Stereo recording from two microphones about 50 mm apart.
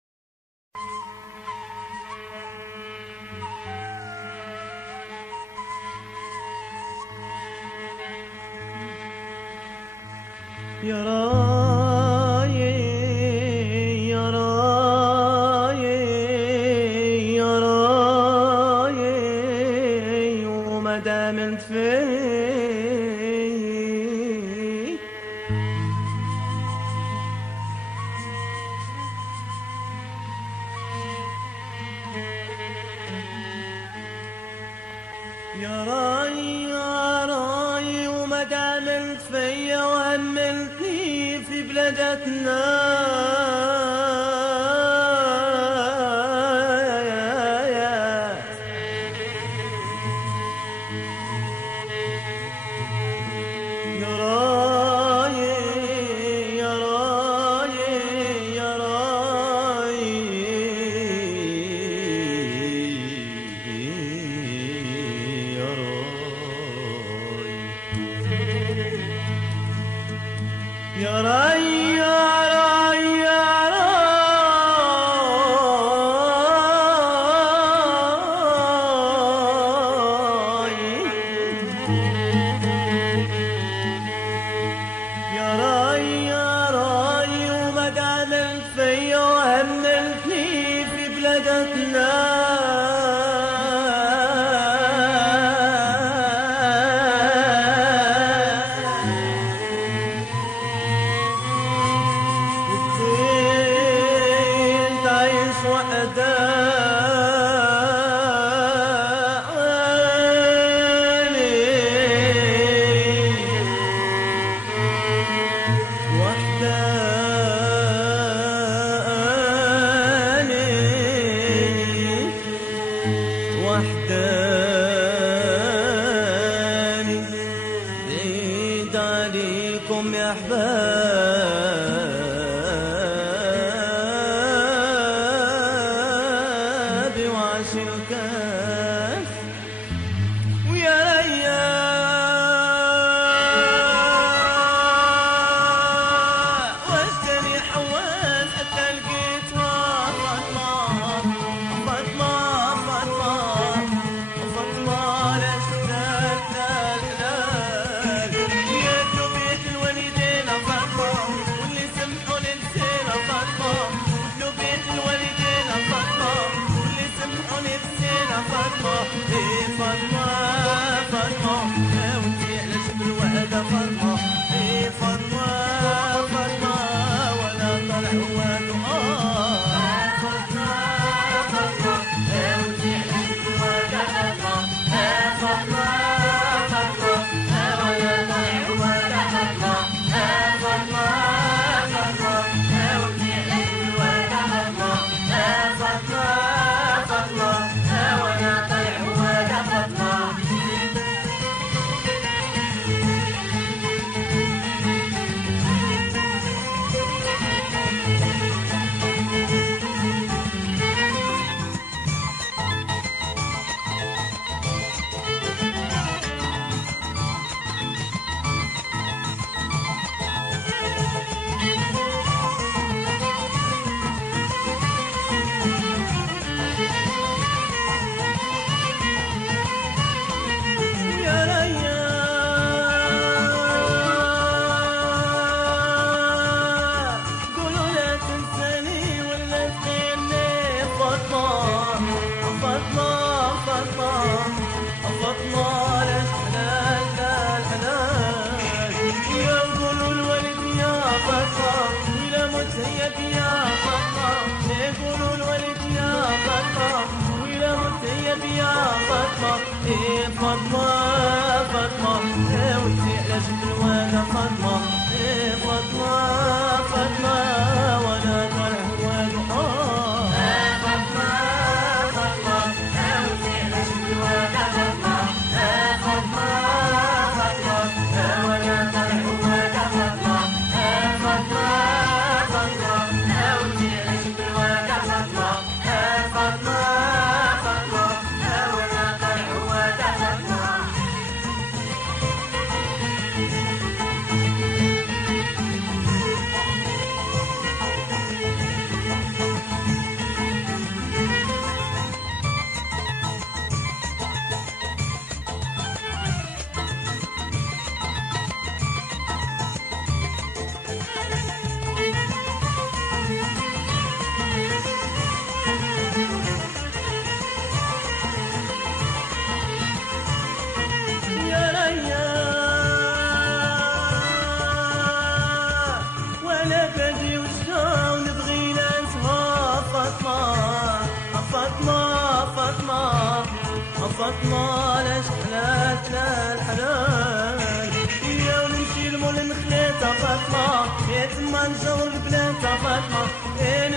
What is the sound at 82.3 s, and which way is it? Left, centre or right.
Music, right.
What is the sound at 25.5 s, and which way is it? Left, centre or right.
Music, right.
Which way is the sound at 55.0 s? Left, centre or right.
Right.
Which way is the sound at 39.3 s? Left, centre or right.
Right.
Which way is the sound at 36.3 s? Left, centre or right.
Right.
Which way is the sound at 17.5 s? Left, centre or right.
Right.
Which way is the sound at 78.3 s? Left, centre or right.
Right.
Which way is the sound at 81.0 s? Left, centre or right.
Right.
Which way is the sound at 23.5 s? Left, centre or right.
Right.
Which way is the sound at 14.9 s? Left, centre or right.
Right.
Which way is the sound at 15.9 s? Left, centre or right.
Right.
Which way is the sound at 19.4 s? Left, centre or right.
Right.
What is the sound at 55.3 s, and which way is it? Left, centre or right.
Music, right.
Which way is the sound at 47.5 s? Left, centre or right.
Right.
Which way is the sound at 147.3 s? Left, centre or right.
Right.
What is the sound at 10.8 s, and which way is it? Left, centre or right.
Music, right.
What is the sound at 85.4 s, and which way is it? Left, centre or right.
Music, right.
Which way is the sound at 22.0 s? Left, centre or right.
Right.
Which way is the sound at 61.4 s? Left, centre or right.
Right.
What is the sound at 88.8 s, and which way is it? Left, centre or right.
Music, right.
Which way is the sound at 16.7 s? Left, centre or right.
Right.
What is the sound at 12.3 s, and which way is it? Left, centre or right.
Music, right.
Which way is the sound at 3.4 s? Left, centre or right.
Right.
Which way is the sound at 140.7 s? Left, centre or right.
Right.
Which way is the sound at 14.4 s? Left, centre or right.
Right.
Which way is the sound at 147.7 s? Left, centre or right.
Right.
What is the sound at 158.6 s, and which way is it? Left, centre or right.
Music, right.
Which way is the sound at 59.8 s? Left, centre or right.
Centre.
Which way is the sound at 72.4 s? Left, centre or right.
Right.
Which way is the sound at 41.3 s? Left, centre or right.
Right.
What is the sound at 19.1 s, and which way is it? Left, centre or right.
Music, right.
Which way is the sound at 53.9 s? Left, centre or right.
Right.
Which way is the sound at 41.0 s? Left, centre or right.
Right.